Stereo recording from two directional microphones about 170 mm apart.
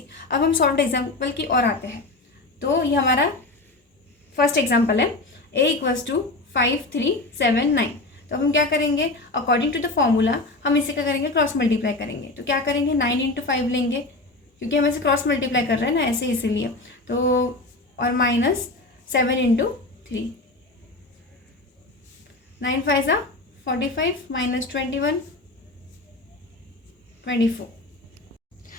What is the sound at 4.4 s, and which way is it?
A woman's voice, 90° left.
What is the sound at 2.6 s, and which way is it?
A woman's voice, 90° left.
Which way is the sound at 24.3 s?
90° left.